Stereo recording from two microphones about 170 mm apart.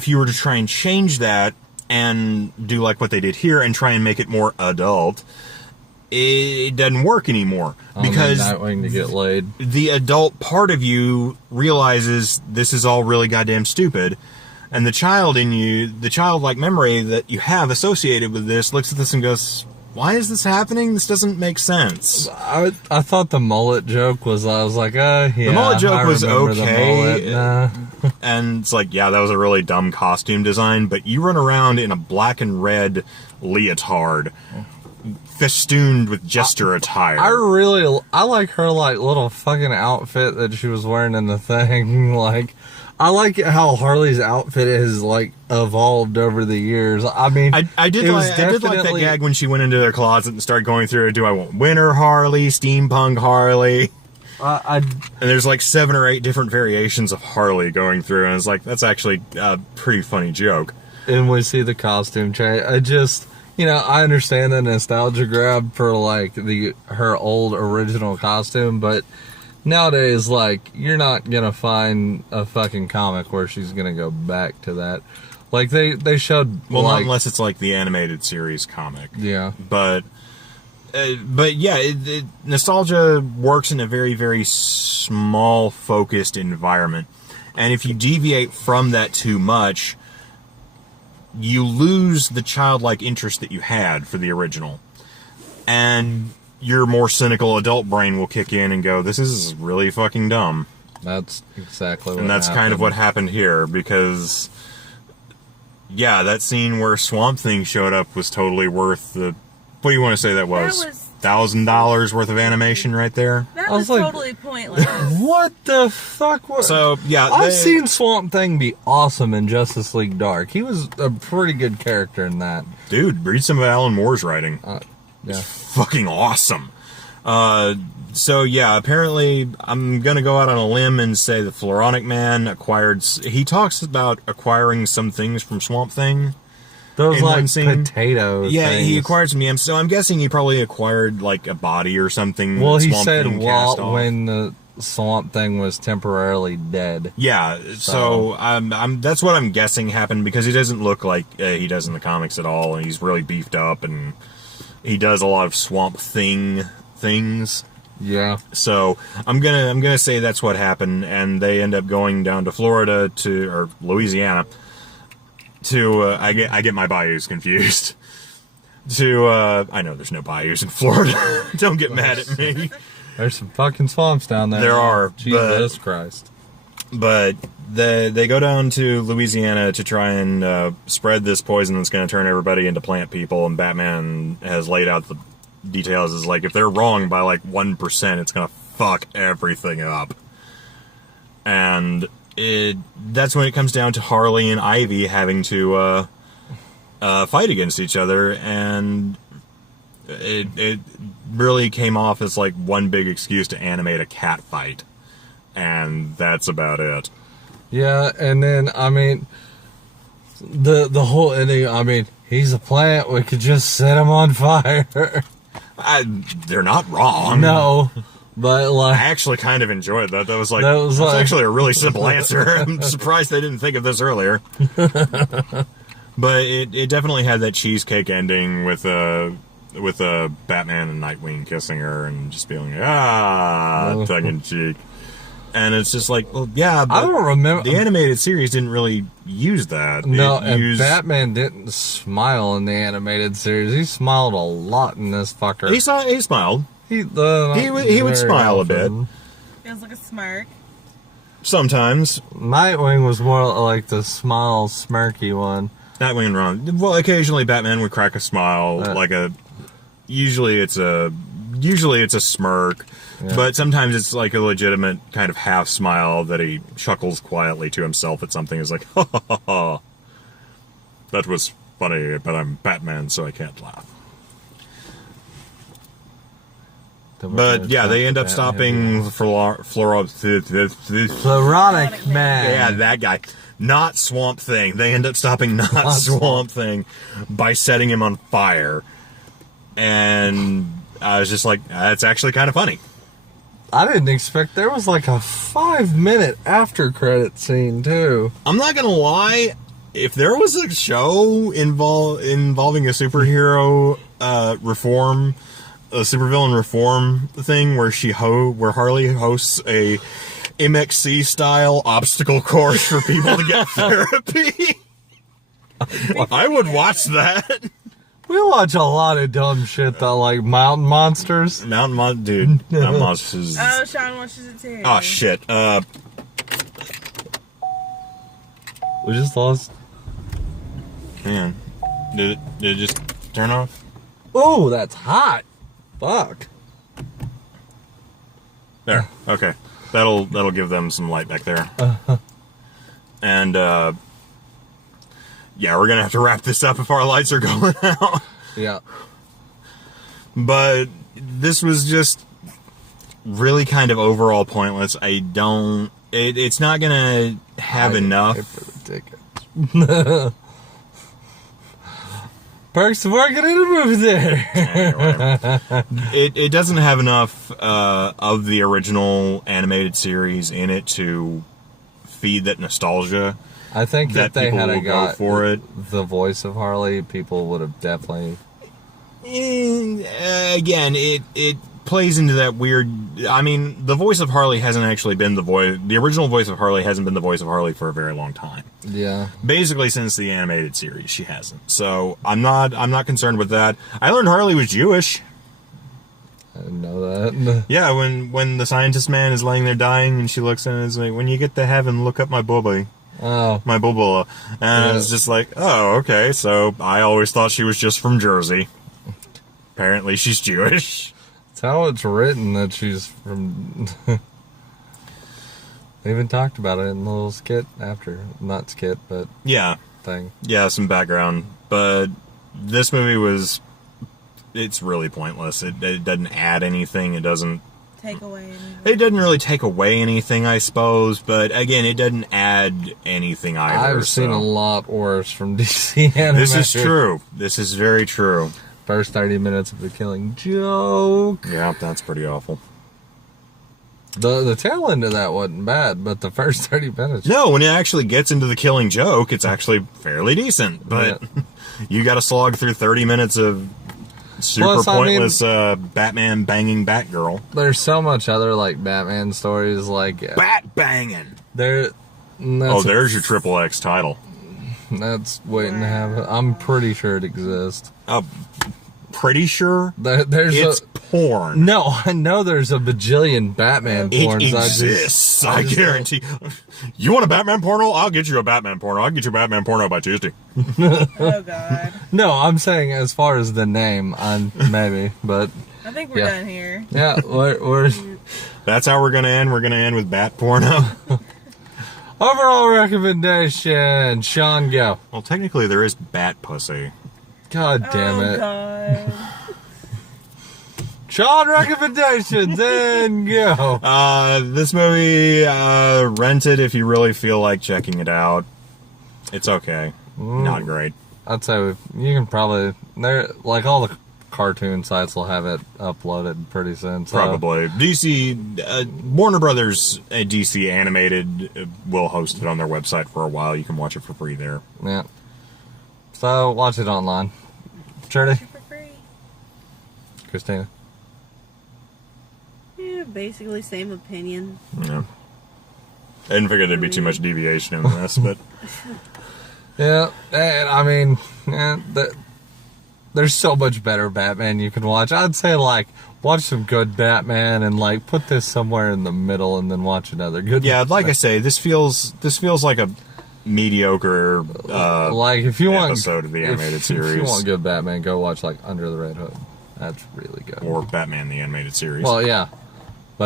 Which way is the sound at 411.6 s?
25° right (ahead or behind).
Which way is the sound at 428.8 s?
30° left (ahead or behind).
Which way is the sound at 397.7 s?
25° left (ahead or behind).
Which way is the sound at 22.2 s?
25° right (ahead or behind).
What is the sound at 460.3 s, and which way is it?
Speech, 30° left (ahead or behind).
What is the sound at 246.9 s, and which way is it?
Speech, 25° right (ahead or behind).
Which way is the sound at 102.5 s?
30° left (ahead or behind).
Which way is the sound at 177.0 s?
35° left (ahead or behind).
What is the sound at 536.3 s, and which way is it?
A man's voice, 35° left (ahead or behind).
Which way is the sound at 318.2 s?
20° right (ahead or behind).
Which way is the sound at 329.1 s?
25° right (ahead or behind).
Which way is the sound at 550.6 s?
25° left (ahead or behind).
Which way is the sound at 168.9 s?
35° left (ahead or behind).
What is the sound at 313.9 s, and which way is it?
Speech, 30° left (ahead or behind).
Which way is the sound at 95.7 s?
25° left (ahead or behind).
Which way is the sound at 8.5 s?
30° right (ahead or behind).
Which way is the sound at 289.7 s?
30° left (ahead or behind).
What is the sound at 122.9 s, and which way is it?
Speech, 30° left (ahead or behind).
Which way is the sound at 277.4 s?
30° left (ahead or behind).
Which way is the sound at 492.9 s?
25° right (ahead or behind).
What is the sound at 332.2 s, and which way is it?
Speech, 30° left (ahead or behind).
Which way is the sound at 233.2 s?
20° left (ahead or behind).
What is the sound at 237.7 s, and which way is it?
A man's voice, 30° left (ahead or behind).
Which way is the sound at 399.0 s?
25° left (ahead or behind).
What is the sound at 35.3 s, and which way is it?
Speech, 25° left (ahead or behind).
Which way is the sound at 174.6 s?
35° left (ahead or behind).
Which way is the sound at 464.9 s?
25° right (ahead or behind).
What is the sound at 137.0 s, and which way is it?
Speech, 20° right (ahead or behind).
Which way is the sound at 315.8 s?
35° left (ahead or behind).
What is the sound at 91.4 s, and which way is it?
A man's voice, 30° left (ahead or behind).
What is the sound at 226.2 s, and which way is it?
Speech, 30° left (ahead or behind).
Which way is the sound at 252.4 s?
20° right (ahead or behind).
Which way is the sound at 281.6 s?
20° right (ahead or behind).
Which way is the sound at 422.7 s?
30° left (ahead or behind).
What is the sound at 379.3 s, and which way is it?
Speech, 35° left (ahead or behind).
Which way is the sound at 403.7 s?
25° left (ahead or behind).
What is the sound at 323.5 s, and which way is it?
Speech, 10° right (ahead or behind).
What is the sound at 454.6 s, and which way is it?
Speech, 20° right (ahead or behind).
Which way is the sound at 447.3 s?
30° left (ahead or behind).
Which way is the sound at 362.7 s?
25° right (ahead or behind).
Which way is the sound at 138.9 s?
30° left (ahead or behind).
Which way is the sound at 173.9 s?
30° right (ahead or behind).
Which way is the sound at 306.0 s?
25° left (ahead or behind).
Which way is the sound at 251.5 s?
35° left (ahead or behind).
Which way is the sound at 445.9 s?
20° right (ahead or behind).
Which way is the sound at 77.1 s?
30° left (ahead or behind).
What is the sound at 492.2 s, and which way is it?
Speech, 20° right (ahead or behind).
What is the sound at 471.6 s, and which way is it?
Speech, 20° right (ahead or behind).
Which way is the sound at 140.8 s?
30° left (ahead or behind).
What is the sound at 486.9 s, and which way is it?
Speech, 30° right (ahead or behind).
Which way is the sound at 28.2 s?
30° left (ahead or behind).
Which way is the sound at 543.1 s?
25° right (ahead or behind).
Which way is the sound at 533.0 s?
15° left (ahead or behind).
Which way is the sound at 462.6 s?
30° left (ahead or behind).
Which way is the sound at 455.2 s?
30° left (ahead or behind).